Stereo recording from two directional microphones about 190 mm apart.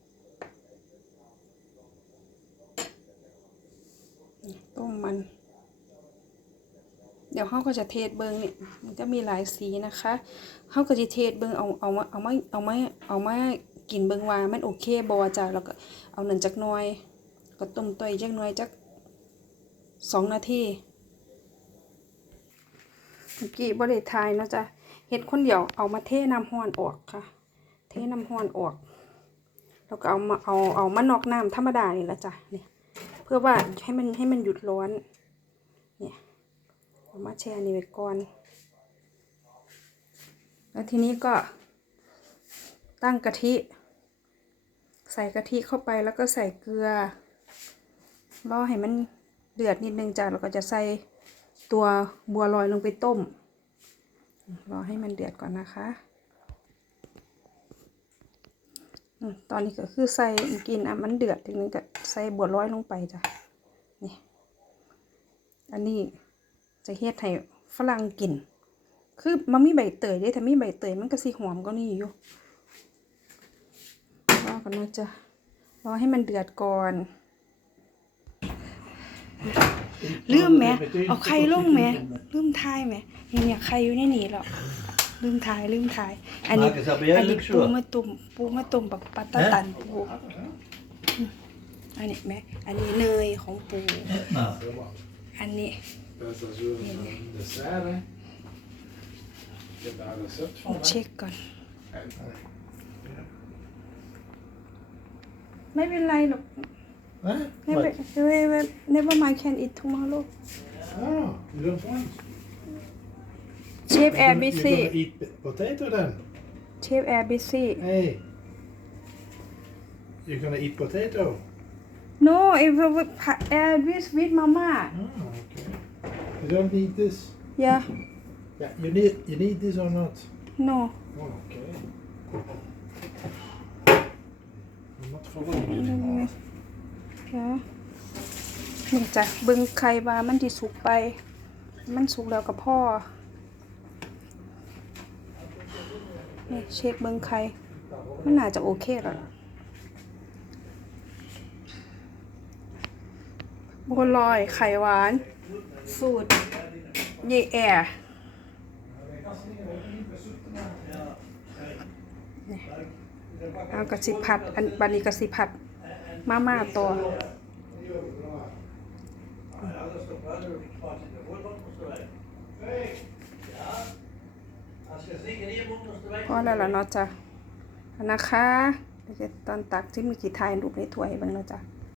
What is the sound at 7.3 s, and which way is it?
A woman's voice, 25° left (ahead or behind).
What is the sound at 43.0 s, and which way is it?
Speech, 20° left (ahead or behind).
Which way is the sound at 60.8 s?
10° right (ahead or behind).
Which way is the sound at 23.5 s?
15° right (ahead or behind).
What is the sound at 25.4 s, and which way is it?
Speech, 5° left (ahead or behind).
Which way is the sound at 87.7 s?
5° left (ahead or behind).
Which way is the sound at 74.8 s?
10° left (ahead or behind).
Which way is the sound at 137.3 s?
35° right (ahead or behind).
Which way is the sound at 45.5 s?
25° left (ahead or behind).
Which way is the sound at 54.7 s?
20° left (ahead or behind).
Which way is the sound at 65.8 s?
10° left (ahead or behind).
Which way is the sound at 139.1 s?
20° right (ahead or behind).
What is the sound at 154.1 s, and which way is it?
A woman's voice, 15° right (ahead or behind).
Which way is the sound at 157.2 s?
10° left (ahead or behind).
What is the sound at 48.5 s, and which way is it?
A woman's voice, 15° left (ahead or behind).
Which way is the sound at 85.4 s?
10° left (ahead or behind).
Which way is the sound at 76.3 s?
15° left (ahead or behind).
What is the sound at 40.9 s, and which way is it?
Speech, 15° left (ahead or behind).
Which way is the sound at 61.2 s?
5° left (ahead or behind).